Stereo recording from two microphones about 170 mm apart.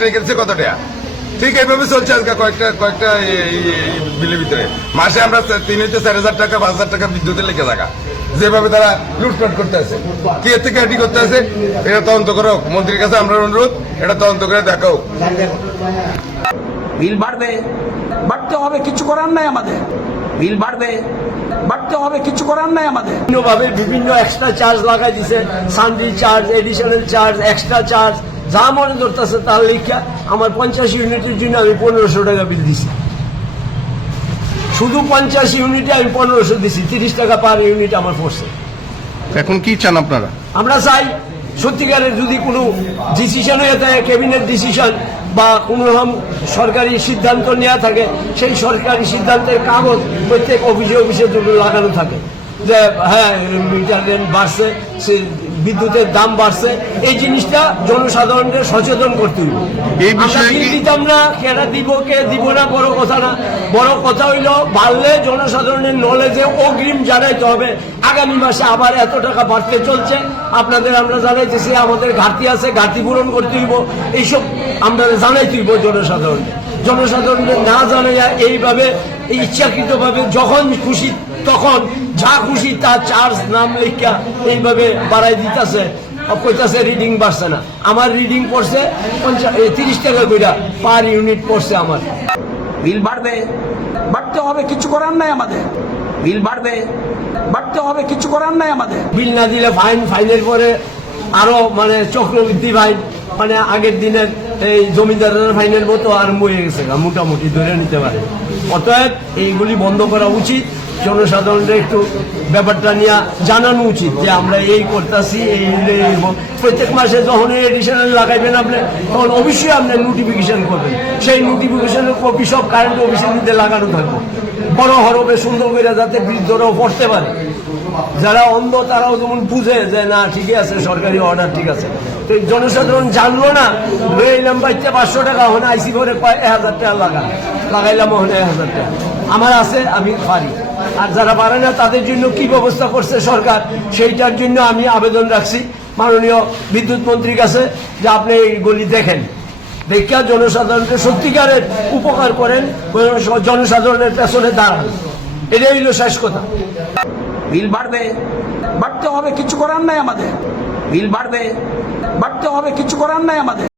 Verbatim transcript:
কত টাকা ঠিক এইভাবে চলছে আজকে কয়েকটা কয়েকটা বিলের ভিতরে মাসে আমরা তিন হইতে চার হাজার টাকা পাঁচ হাজার টাকা বিদ্যুতের লেগে থাকা যেভাবে তারা লুটপাট করতে আছে কি এর থেকে এটি করতে আছে এটা তদন্ত করো মন্ত্রীর কাছে আমরা অনুরোধ এটা তদন্ত করে দেখাও বিল বাড়বে বাড়তে হবে কিছু করার নাই আমাদের বিল বাড়বে বাড়তে হবে কিছু করার নাই আমাদের বিভিন্নভাবে বিভিন্ন এক্সট্রা চার্জ লাগাই দিছে সান্ডি charge additional charge extra charge যা মনে ধরতেছে তার লেখা আমার পঞ্চাশ ইউনিটের জন্য আমি পনেরোশো টাকা বিল দিছি শুধু পঞ্চাশ ইউনিটে আমি পনেরোশো দিছি তিরিশ টাকা পার ইউনিট আমার পড়ছে এখন কি চান আপনারা আমরা চাই সত্যিকারের যদি কোনো ডিসিশন হয়ে থাকে ক্যাবিনেট ডিসিশন বা কোনো রকম সরকারি সিদ্ধান্ত নেওয়া থাকে সেই সরকারি সিদ্ধান্তের কাগজ প্রত্যেক অফিসে অফিসে লাগানো থাকে যে হ্যাঁ মিটার রেট বাড়ছে সে বিদ্যুতের দাম বাড়ছে এই জিনিসটা জনসাধারণকে সচেতন করতে হবে আমরা বিল দিতাম না কেনা দিব কে দিব না বড় কথা না বড় কথা হইল বাড়লে জনসাধারণের নলেজে অগ্রিম জানাইতে হবে আগামী মাসে আবার এত টাকা বাড়তে চলছে আপনাদের আমরা জানাইতেছি আমাদের ঘাটতি আছে ঘাটতি পূরণ করতে হইব এইসব আমরা জানাইতে হইব জনসাধারণকে জনসাধারণকে না জানাইয়া এইভাবে ইচ্ছাকৃতভাবে যখন খুশি তখন যা খুশি তা চার্জ নাম লেখা এইভাবে বাড়াই দিতেছে কইতাছে রিডিং বাড়ছে না আমার রিডিং পড়ছে তিরিশ টাকা করে পার ইউনিট পড়ছে আমার বিল বাড়বে বাড়তে হবে কিছু করার নাই আমাদের বিল বাড়বে বাড়তে হবে কিছু করার নাই আমাদের বিল না দিলে ফাইন ফাইনের পরে আরো মানে চক্রবৃদ্ধি ফাইন মানে আগের দিনের এই জমিদারের ফাইনের মতো আরম্ভ হয়ে গেছে মোটামুটি ধরে নিতে পারে অতএব এইগুলি বন্ধ করা উচিত জনসাধারণদের একটু ব্যাপারটা নিয়ে জানানো উচিত যে আমরা এই করতেছি এই প্রত্যেক মাসে যখন এডিশনাল লাগাইবেন আপনি তখন অবশ্যই আপনি নোটিফিকেশন করবেন সেই নোটিফিকেশনের কপি সব কারেন্ট অফিসের মধ্যে লাগানো থাকবে বড় হরফে সুন্দর করে যাতে বৃদ্ধরাও পড়তে পারে যারা অন্ধ তারাও যেমন বুঝে যে না ঠিকই আছে সরকারি অর্ডার ঠিক আছে তো জনসাধারণ জানলো না লইলাম বাইতে পাঁচশো টাকা ওখানে আইসি ভরে এক হাজার টাকা লাগা লাগাইলাম ওখানে এক হাজার টাকা আমার আছে আমি পারি আর যারা পারে না তাদের জন্য কি ব্যবস্থা করছে সরকার সেইটার জন্য আমি আবেদন রাখছি মাননীয় বিদ্যুৎ মন্ত্রীর কাছে যে আপনি এইগুলি দেখেন দেখা জনসাধারণকে সত্যিকারের উপকার করেন জনসাধারণের পেছনে দাঁড়ান এটাই হইল শেষ কথা বিল বাড়বে বাড়তে হবে কিছু করার নাই আমাদের বিল বাড়বে বাড়তে হবে কিছু করার নাই আমাদের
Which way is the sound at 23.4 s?
20° left (ahead or behind).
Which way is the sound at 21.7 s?
Centre (ahead or behind).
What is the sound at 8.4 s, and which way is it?
Speech, 20° left (ahead or behind).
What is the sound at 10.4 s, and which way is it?
Speech, 10° left (ahead or behind).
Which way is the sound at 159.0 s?
Centre (ahead or behind).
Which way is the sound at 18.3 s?
Centre (ahead or behind).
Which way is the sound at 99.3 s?
20° left (ahead or behind).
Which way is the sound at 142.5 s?
20° left (ahead or behind).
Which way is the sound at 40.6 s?
20° left (ahead or behind).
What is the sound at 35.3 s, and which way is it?
A man's voice, 25° left (ahead or behind).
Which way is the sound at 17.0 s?
Centre (ahead or behind).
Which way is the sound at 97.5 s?
Centre (ahead or behind).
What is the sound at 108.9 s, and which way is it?
A man's voice, 15° left (ahead or behind).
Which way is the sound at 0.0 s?
10° left (ahead or behind).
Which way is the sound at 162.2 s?
Centre (ahead or behind).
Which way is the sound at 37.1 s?
20° left (ahead or behind).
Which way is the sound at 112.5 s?
15° left (ahead or behind).